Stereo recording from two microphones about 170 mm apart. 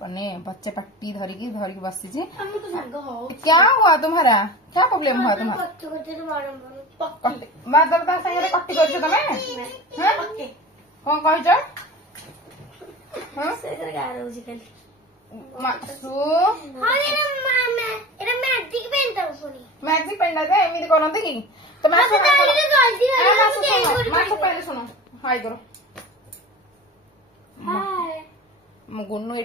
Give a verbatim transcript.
पने बच्चे पट्टी धरिकी धरिकी बसी क्या हुआ तुम्हारा क्या प्रॉब्लम हुआ तुम्हारा मतलब ता संगे कट्टी कर तमें कौन कह मैजिक पेन एमती करते कि पहले सुनो हाय करो गुन्नू ये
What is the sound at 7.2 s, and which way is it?
Speech, 25° left (ahead or behind).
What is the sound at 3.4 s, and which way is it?
A woman's voice, 25° left (ahead or behind).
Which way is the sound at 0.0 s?
25° left (ahead or behind).